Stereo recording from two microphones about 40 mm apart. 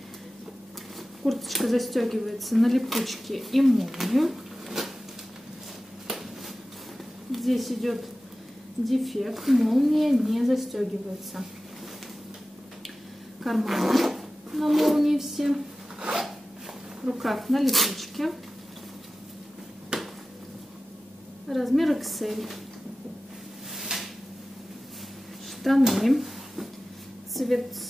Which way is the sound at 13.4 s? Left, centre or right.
Centre.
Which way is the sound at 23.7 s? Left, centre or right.
Centre.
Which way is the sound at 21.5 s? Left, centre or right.
Centre.